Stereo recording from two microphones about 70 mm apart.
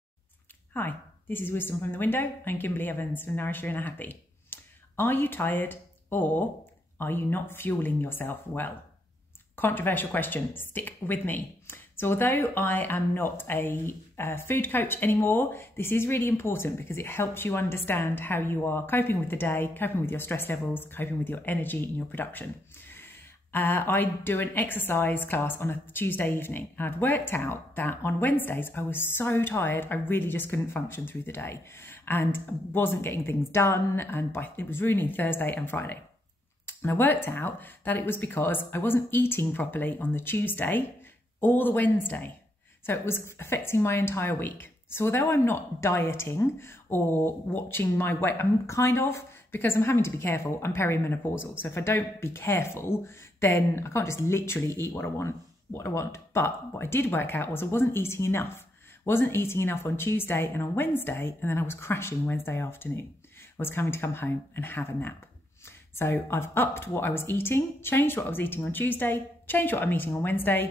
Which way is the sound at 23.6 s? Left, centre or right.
Left.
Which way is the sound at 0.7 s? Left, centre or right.
Left.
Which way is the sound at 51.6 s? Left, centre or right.
Left.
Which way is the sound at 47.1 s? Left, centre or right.
Left.